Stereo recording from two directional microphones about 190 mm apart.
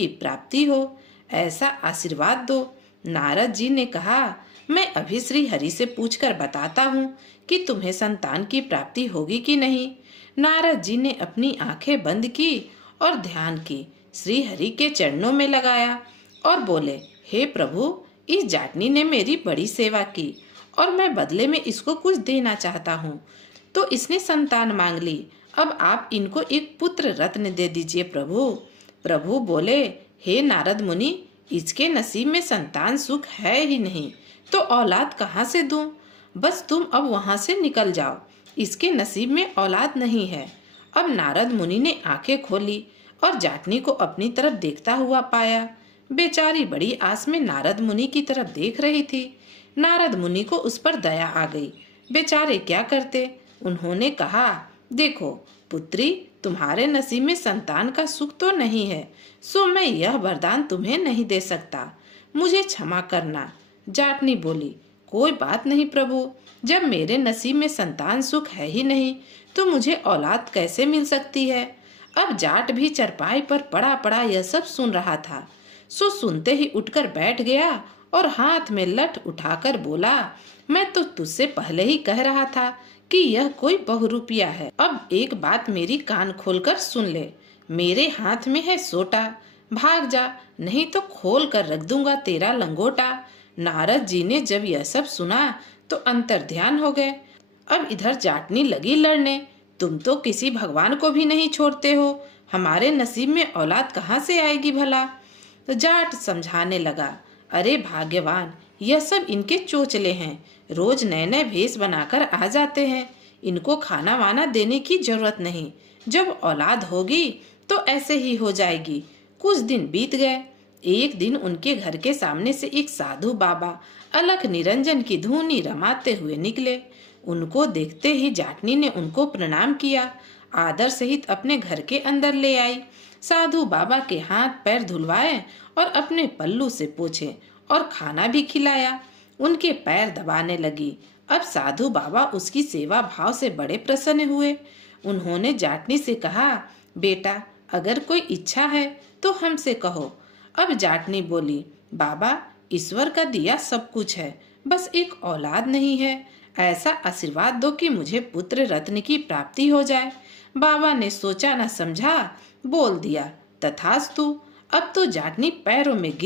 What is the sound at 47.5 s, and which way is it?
Speech, 35° left (ahead or behind).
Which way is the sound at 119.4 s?
35° left (ahead or behind).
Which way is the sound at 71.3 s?
35° left (ahead or behind).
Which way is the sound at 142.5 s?
35° left (ahead or behind).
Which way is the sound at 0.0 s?
35° left (ahead or behind).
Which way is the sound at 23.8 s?
35° left (ahead or behind).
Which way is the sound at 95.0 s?
35° left (ahead or behind).